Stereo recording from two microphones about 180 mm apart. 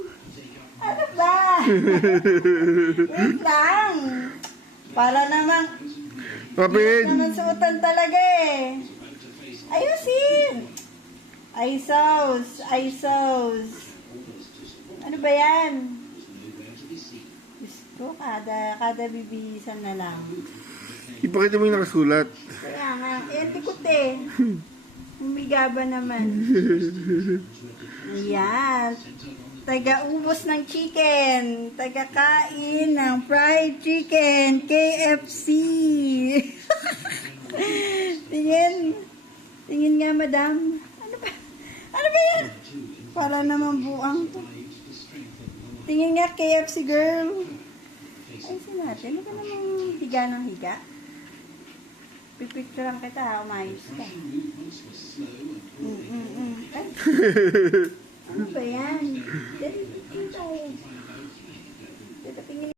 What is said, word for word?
Ano ba? Wait lang. Para naman. Kapit. Naman suotan talaga eh. Ayusin. Ay sauce. Ay sauce. Ano ba yan? Gusto, kada, kada bibihisan na lang. Ipakita mo yung nakasulat. Kaya nga, eh, tikot eh. Umigaba naman. Ayan. Taga-ubos ng chicken. Taga-kain ng fried chicken. K F C. Tingin. Tingin nga, madam. Ano ba? Ano ba yan? Para naman buang to. Tingin nga, K F C girl. Ayusin natin. Ano ba namang higa ng higa? Pipicture lang kita ha. Umayos ka. Mm, mm, mm. Ay. Ano ba yan? Dali, dito. Dito, tingin.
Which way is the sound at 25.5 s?
50° left (ahead or behind).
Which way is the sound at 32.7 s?
65° left (ahead or behind).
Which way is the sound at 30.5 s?
45° left (ahead or behind).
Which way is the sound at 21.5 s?
15° right (ahead or behind).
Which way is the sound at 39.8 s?
50° left (ahead or behind).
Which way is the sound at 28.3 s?
55° left (ahead or behind).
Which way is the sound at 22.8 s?
50° left (ahead or behind).